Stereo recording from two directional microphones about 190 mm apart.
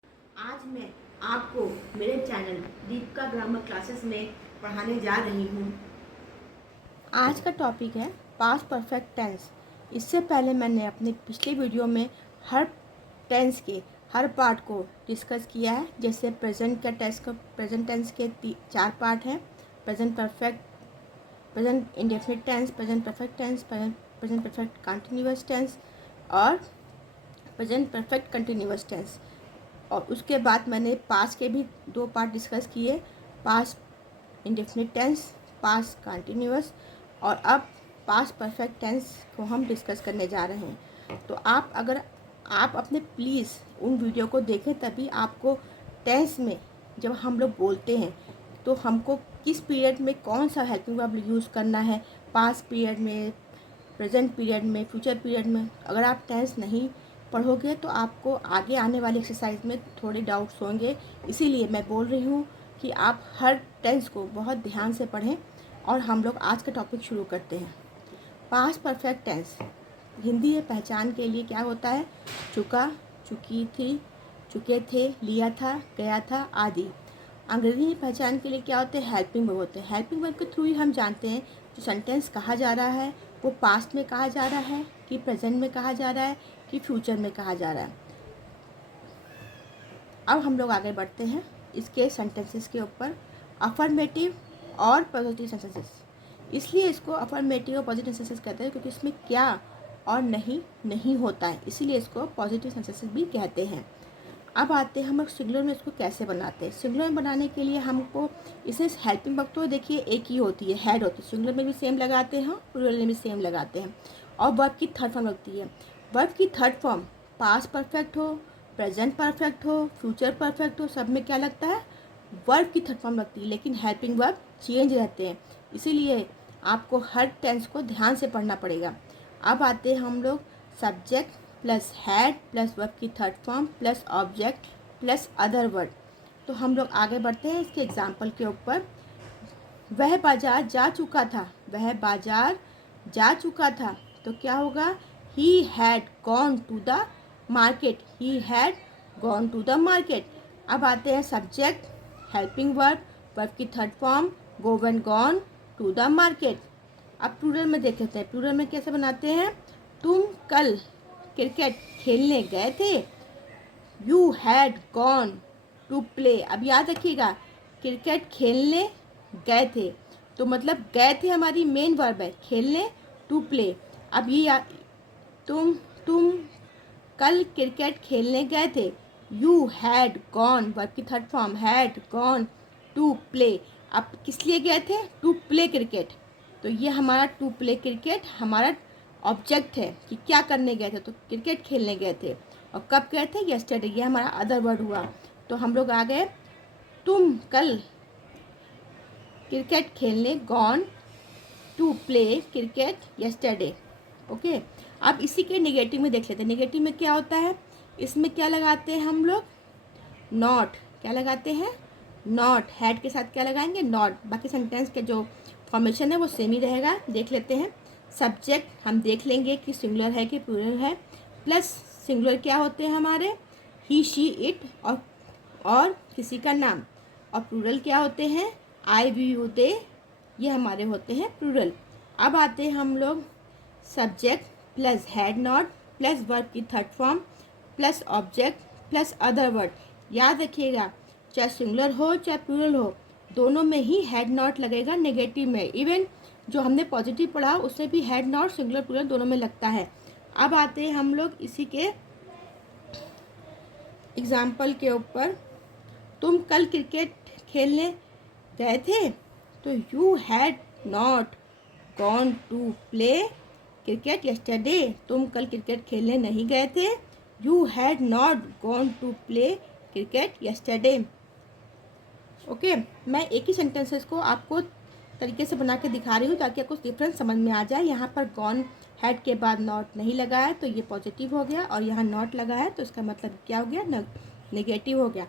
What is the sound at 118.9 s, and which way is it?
A woman's voice, 25° left (ahead or behind).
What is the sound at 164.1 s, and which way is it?
A woman's voice, 20° left (ahead or behind).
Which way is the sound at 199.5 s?
25° left (ahead or behind).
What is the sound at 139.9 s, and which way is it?
A woman's voice, 25° left (ahead or behind).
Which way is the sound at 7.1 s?
25° left (ahead or behind).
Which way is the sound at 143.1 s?
25° left (ahead or behind).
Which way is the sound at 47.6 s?
20° left (ahead or behind).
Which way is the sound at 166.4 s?
25° left (ahead or behind).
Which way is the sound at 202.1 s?
30° left (ahead or behind).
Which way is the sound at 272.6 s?
25° left (ahead or behind).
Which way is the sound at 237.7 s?
35° left (ahead or behind).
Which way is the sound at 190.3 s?
30° left (ahead or behind).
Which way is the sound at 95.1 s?
20° left (ahead or behind).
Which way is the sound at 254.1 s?
25° left (ahead or behind).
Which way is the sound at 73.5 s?
25° left (ahead or behind).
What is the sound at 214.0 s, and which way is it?
A woman's voice, 30° left (ahead or behind).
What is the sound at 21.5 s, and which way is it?
Speech, 20° left (ahead or behind).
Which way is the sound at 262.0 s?
30° left (ahead or behind).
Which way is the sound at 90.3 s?
20° left (ahead or behind).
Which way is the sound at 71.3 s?
25° left (ahead or behind).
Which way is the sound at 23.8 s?
20° left (ahead or behind).